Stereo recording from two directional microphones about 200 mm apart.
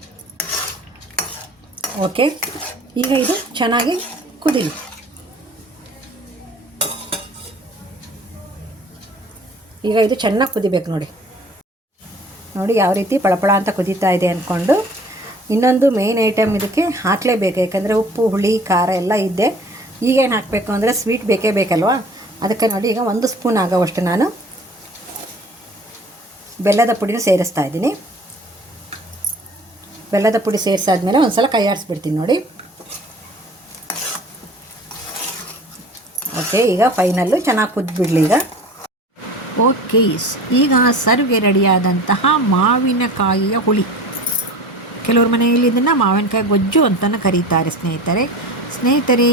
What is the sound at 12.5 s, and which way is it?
Speech, 15° right (ahead or behind).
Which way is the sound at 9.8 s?
20° right (ahead or behind).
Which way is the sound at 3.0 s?
25° right (ahead or behind).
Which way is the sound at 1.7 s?
25° right (ahead or behind).